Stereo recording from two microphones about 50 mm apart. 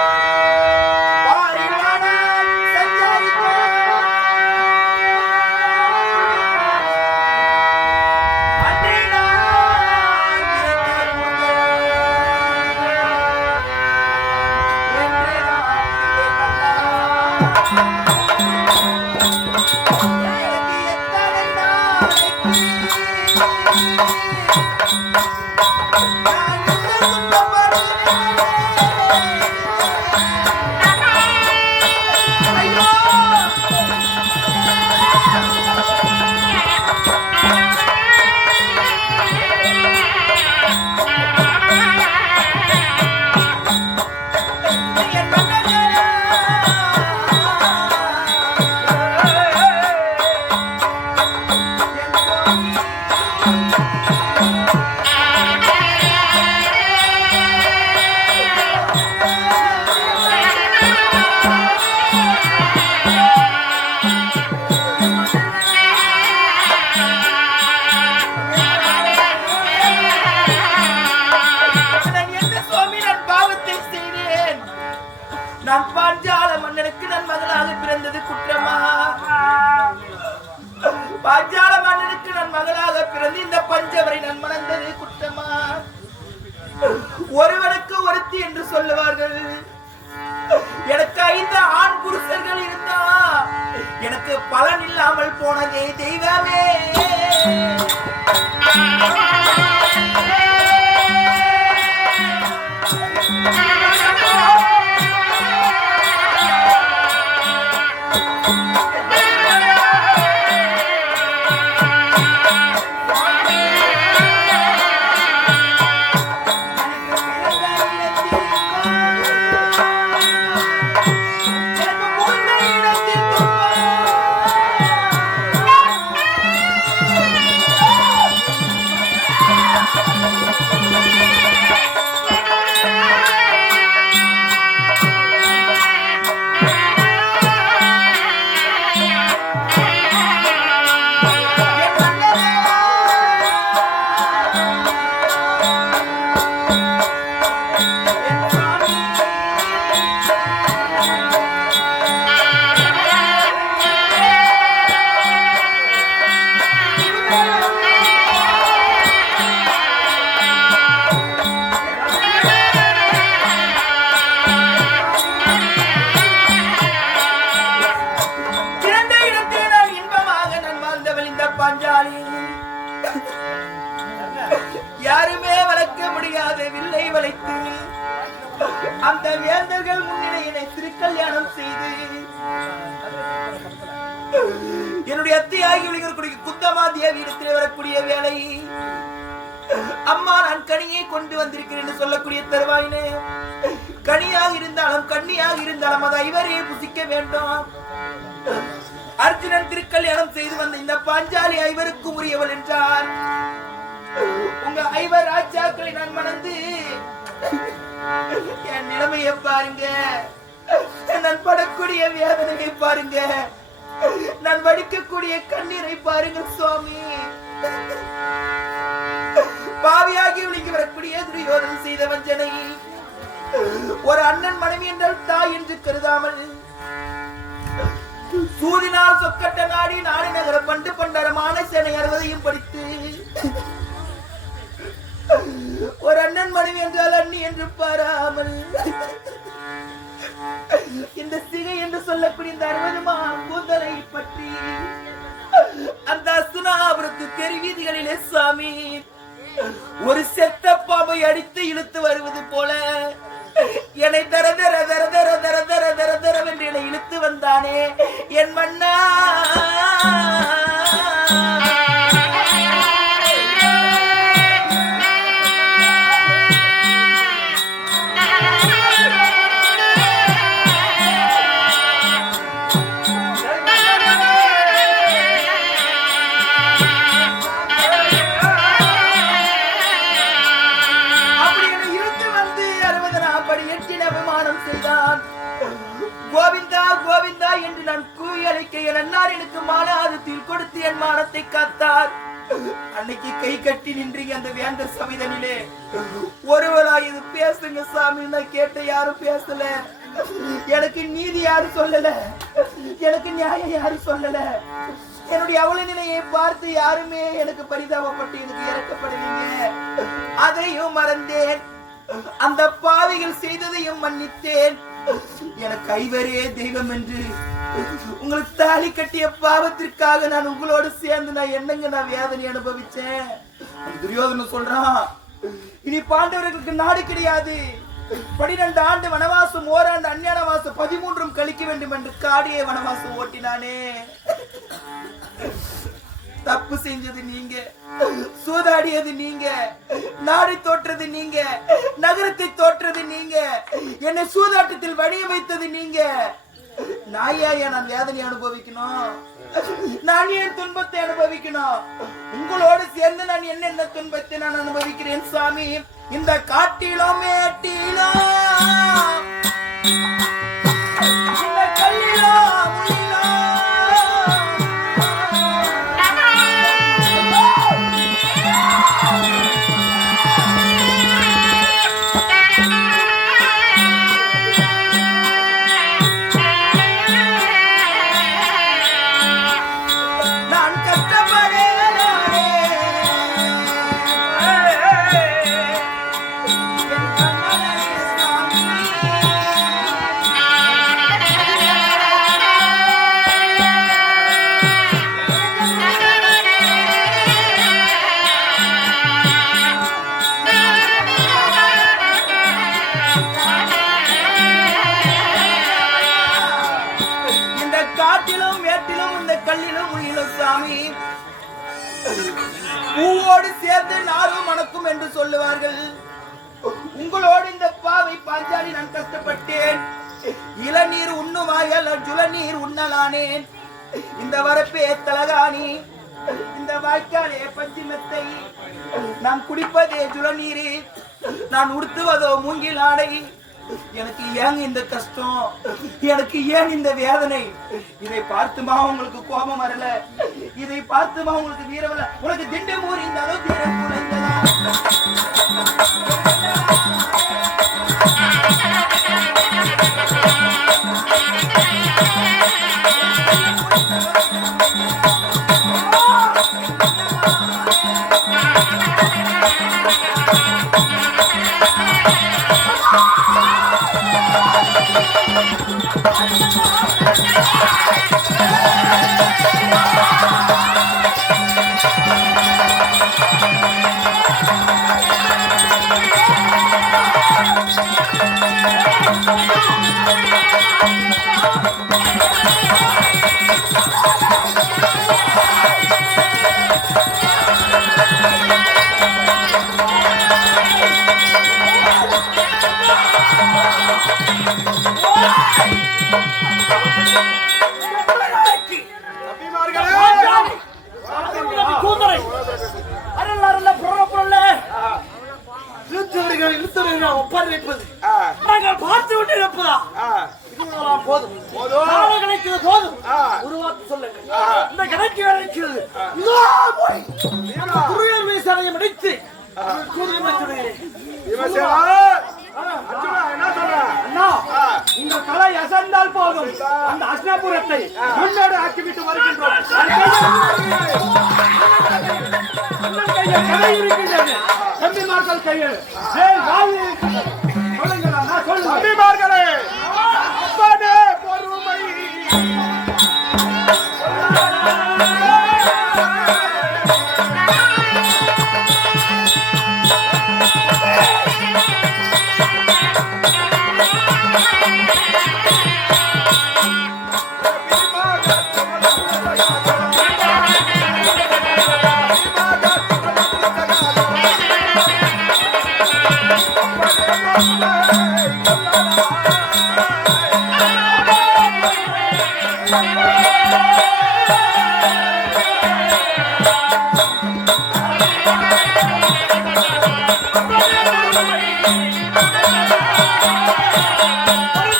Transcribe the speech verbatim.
பாஞ்சால மன்னனுக்கு நான் மகளாக பிறந்து இந்த பஞ்சவரை நான் மணந்தது குற்றமா? ஒருவனுக்கு ஒருத்தி என்று சொல்லுவார்கள். எனக்கு ஐந்து ஆண் புருஷர்கள் இருந்தா எனக்கு பலன் இல்லாமல் போனதே தெய்வமே. பாஞ்சாலி யாருமே வளர்க்க முடியாத வில்லை வளைத்து அந்த வேந்தர்கள் முன்னிலையினை திருக்கல்யாணம் செய்து என்னுடைய அத்தையாகி ஒளிகக்கூடிய குந்தமா தேவி இடத்திலே வரக்கூடிய வேலை அம்மா நான் கனியை கொண்டு வந்திருக்கிறேன் சொல்லக்கூடிய தருவாயினே கனியாக இருந்தாலும் கண்ணியாக இருந்தாலும் அதை ஐவரையே புசிக்க வேண்டும். அர்ஜுனன் திருக்கல்யாணம் செய்து வந்த இந்த பாஞ்சாலி ஐவருக்கும் உரியவள் என்றார். உங்க ஐவர் ராஜாக்களை நான் மணந்து என் நிலைமையை பாருங்க, நான் படக்கூடிய வேதனையை பாருங்க, நான் வடிக்கக்கூடிய கண்ணீரை பாருங்க சுவாமி. பாவியாகி ஒளிக்கு வரக்கூடிய துரியோதனன் செய்த வஞ்சனை ஒரு அண்ணன் மனைவி என்றால் தாய் என்று கருதாமல் சூதினால் சொக்கட்ட நாடி நாடி நகர பண்டு பண்டரமான சேனை அறுவதையும் படித்து ஒரு அண்ணன் மனைவி என்றால் அண்ணி என்று பாராமல் இந்த சிகை என்று சொல்லக்கூடிய இந்த அறுபதுமா கூந்தலை பற்றி அந்த அசுனாபுரத்து தெருவீதிகளிலே சாமி ஒரு செத்த பாம்பை அடித்து இழுத்து வருவது போல என்னை தர தர தர தர தர தர தர தர என்று என்னை இழுத்து வந்தானே என் மன்னா. எனக்கு மாலாதத்தில் கொடுத்து என் மானத்தை காத்தார். அன்னைக்கு கை கட்டி நின்றீங்க அந்த வேந்த சமிதனிலே. ஒருவரா இது பேசுங்க சாமி, நான் கேட்ட யாரும் பேசல. எனக்கு நீதி யாரும் சொல்லல, எனக்கு நியாயம் யாரும் சொல்லல. என்னுடைய அவல நிலையை பார்த்து யாருமே எனக்கு பரிதாபப்பட்டு எனக்கு இறக்கப்படவில்லை. அதையும் மறந்தேன். அந்த பாவிகள் செய்ததையும் மன்னித்தேன். எனக்கு ஐவரே தெய்வம் என்று உங்களுக்கு தாலி கட்டிய பாவத்திற்காக நான் உங்களோடு சேர்ந்து நான் என்னங்க நான் வேதனை அனுபவிச்சேன். துரியோதனன் சொல்றான், இனி பாண்டவர்களுக்கு நாடு கிடையாது. பனிரெண்டு ஆண்டு வனவாசம், ஓராண்டு அஞ்ஞான வாசம், பதிமூன்றும் கழிக்க வேண்டும் என்று காடியே வனவாசம் ஓட்டினானே. தப்பு செஞ்சது நீங்க, சூதாடியது நீங்க, நாடி தோற்றது நீங்க, நகரத்தை தோற்றது நீங்க, என்னை சூதாட்டத்தில் வழிய வைத்தது நீங்க. நாயா நான் வேதனை அனுபவிக்கணும்? நான் ஏன் துன்பத்தை அனுபவிக்கணும்? உங்களோடு சேர்ந்து நான் என்னென்ன துன்பத்தை நான் அனுபவிக்கிறேன் சாமி. இந்த காட்டிலோ மேட்டிலோ இந்த கல்லிலோ முள்ளிலோ பூவோடு சேர்ந்து நாரும் மணக்கும் என்று சொல்லுவார்கள். உங்களோடு இந்த பாவை பாஞ்சாலி நான் கஷ்டப்பட்டேன். இளநீர் உண்ணுமாயல் ஜுளநீர் உண்ணலானேன். இந்த வரப்பே தலகாணி, இந்த வாய்க்காலே பஞ்சிமத்தை, நான் குடிப்பதே ஜுளநீரு, நான் உடுத்துவதோ மூங்கில் ஆடை. எனக்கு ஏன் இந்த கஷ்டம்? எனக்கு ஏன் இந்த வேதனை? இதை பார்த்துமா உங்களுக்கு கோபம் வரல? இதை பார்த்துமா உங்களுக்கு வீரம் வரல? உனக்கு திண்டம் ஊறிந்தாலும் தீரம் குறைந்ததா?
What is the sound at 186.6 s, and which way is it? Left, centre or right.
Music, left.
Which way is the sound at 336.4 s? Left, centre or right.
Left.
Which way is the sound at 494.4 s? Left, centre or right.
Right.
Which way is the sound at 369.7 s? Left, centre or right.
Centre.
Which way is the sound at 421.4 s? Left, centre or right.
Left.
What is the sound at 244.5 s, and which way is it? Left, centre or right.
Music, centre.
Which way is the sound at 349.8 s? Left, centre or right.
Left.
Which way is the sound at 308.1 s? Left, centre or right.
Centre.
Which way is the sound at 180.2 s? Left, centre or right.
Left.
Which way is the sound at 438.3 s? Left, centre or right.
Centre.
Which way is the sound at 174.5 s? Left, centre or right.
Left.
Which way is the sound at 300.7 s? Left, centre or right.
Left.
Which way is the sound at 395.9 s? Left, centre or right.
Centre.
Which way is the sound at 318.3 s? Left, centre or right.
Left.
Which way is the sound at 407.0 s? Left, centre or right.
Centre.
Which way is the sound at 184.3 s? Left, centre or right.
Left.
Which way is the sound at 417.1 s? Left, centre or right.
Left.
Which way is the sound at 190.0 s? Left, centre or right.
Left.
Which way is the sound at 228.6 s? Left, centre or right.
Left.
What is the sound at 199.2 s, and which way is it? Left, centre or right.
Speech, left.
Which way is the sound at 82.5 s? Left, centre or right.
Left.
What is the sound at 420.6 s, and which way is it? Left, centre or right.
Speech, left.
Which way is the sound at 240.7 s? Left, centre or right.
Left.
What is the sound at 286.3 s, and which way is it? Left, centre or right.
A man's voice, left.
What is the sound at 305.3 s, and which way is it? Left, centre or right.
A woman's voice, left.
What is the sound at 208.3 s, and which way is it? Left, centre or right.
Speech, left.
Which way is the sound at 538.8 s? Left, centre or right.
Centre.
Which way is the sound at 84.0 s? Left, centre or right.
Left.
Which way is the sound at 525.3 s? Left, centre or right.
Right.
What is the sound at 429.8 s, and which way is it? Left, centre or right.
A man's voice, left.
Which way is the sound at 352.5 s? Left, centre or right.
Left.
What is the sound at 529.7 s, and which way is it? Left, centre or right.
A woman's voice, left.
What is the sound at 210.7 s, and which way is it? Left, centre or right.
Music, left.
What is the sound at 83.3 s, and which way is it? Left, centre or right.
Speech, left.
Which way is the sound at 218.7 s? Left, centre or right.
Centre.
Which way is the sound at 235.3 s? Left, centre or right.
Left.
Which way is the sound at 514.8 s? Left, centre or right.
Left.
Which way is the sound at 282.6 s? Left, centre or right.
Left.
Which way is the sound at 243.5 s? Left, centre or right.
Left.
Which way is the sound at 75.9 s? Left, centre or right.
Left.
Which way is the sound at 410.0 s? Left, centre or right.
Left.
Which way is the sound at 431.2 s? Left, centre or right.
Left.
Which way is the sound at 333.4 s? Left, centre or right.
Left.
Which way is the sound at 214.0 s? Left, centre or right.
Left.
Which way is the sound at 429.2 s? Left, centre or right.
Left.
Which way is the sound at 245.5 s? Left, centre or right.
Left.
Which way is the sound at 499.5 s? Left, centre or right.
Centre.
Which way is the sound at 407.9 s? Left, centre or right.
Left.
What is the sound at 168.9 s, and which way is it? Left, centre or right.
Music, left.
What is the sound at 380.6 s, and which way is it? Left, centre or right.
Music, left.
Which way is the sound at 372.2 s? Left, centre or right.
Centre.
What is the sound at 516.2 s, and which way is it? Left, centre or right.
Speech, left.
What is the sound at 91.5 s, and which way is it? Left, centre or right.
A woman's voice, left.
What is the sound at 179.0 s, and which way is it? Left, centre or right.
Speech, left.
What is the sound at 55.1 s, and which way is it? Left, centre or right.
Music, centre.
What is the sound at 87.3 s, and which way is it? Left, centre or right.
A man's voice, left.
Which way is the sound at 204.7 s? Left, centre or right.
Left.